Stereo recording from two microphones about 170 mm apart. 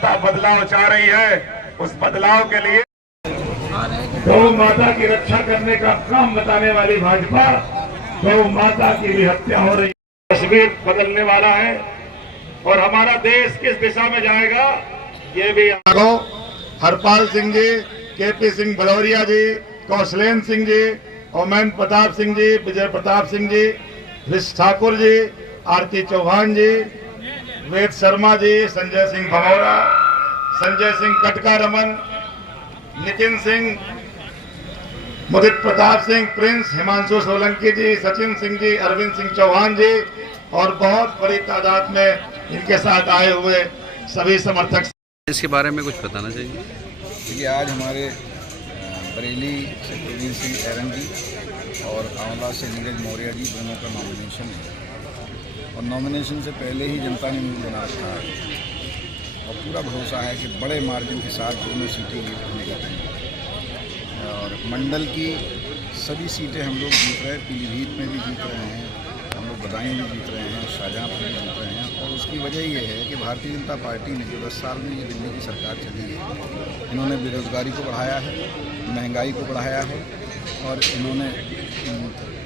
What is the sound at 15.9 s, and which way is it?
A man's voice, centre (ahead or behind).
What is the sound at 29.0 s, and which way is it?
A man's voice, centre (ahead or behind).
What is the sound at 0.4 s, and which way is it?
A man's voice, 65° left (ahead or behind).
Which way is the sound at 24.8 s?
25° right (ahead or behind).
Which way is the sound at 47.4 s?
25° left (ahead or behind).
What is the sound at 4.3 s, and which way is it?
A man's voice, 50° right (ahead or behind).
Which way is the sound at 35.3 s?
Centre (ahead or behind).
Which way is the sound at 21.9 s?
Centre (ahead or behind).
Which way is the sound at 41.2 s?
Centre (ahead or behind).